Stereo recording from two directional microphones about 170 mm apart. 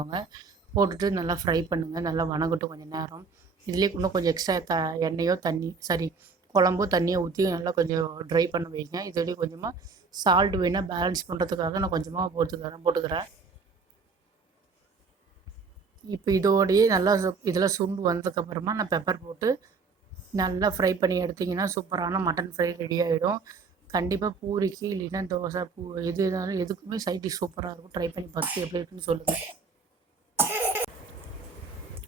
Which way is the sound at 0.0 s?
25° right (ahead or behind).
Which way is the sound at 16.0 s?
25° right (ahead or behind).